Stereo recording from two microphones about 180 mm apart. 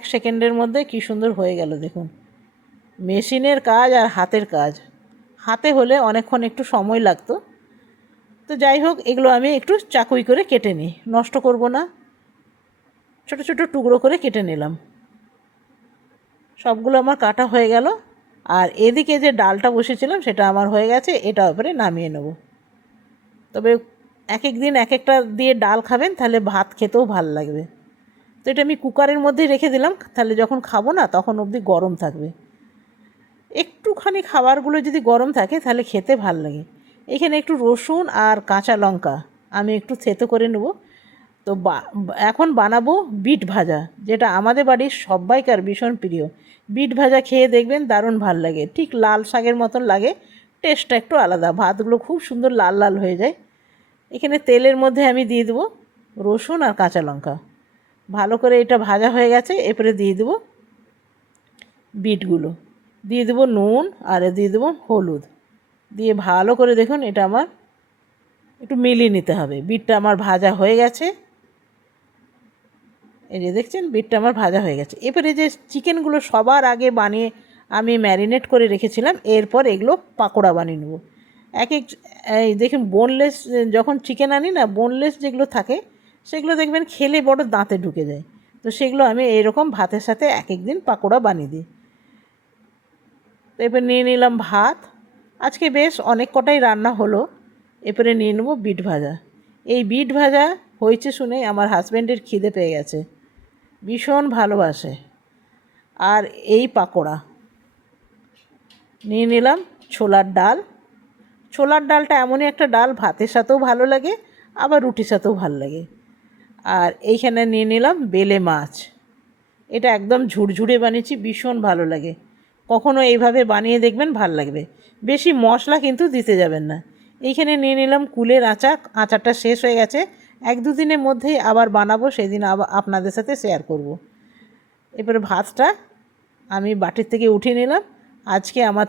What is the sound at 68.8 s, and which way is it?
Speech, 10° right (ahead or behind).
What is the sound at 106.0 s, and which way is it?
Speech, 15° right (ahead or behind).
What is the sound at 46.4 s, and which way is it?
Speech, 10° right (ahead or behind).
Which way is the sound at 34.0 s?
15° right (ahead or behind).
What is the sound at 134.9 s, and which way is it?
A woman's voice, 15° right (ahead or behind).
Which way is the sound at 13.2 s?
15° right (ahead or behind).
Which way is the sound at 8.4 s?
15° right (ahead or behind).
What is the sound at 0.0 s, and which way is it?
A woman's voice, 10° right (ahead or behind).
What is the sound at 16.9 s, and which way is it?
A woman's voice, 15° right (ahead or behind).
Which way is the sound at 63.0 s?
10° right (ahead or behind).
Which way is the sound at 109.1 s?
15° right (ahead or behind).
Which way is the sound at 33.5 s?
15° right (ahead or behind).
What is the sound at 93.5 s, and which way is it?
Speech, 10° right (ahead or behind).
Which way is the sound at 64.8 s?
35° right (ahead or behind).